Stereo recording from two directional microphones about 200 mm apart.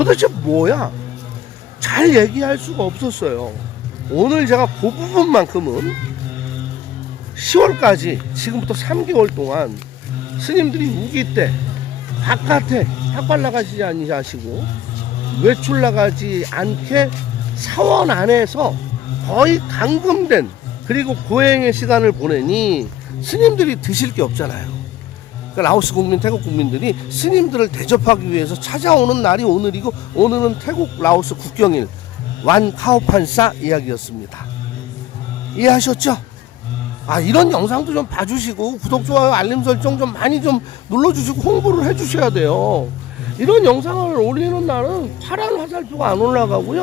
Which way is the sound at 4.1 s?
5° right (ahead or behind).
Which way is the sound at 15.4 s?
25° right (ahead or behind).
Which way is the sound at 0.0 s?
10° right (ahead or behind).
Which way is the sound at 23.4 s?
10° left (ahead or behind).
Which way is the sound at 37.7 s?
10° left (ahead or behind).